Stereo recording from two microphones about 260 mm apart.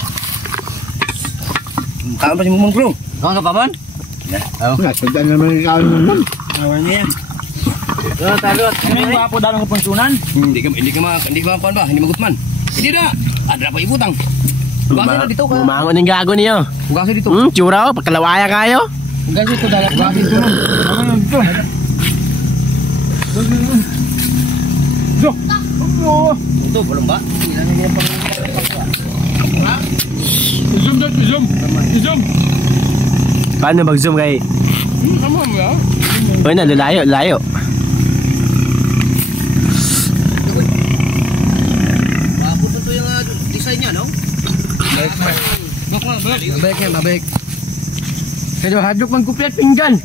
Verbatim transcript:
Kaon pa si Mumon, bro. Kaon ka pa, man? Ya. Oh. Nagtagdan naman yung kaon naman. Awan niya yan. So, talot. Ano yung mga po dalang kapunsunan? Hindi ka, hindi ka mga, hindi ka mga pan ba? Hindi magutman. Hindi na. Ada pa ibutang. Hugasin na dito ka. Bumangon yung gago niyo. Hugasin dito. Hmm, tsura o. Pagkalawaya kayo. Hugasin dito dalang. Hugasin dito nun. Ano yun dito? Dito. Ito, bolong ba? Hindi lang yung pang... Ha? I-zoom dad, i-zoom. I-zoom. Paano mag-zoom kay? Hmm, naman mo ya. Uy na, lalayo, lalayo. Bago pa ito yung uh, design niya, no? Baik, baik. Baik, baik. Kaya hadlok mang kupit pinggan.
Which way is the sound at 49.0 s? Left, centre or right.
Left.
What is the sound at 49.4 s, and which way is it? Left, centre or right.
Speech, centre.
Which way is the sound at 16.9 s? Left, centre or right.
Centre.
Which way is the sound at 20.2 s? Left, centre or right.
Centre.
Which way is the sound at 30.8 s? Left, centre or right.
Left.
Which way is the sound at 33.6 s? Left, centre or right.
Centre.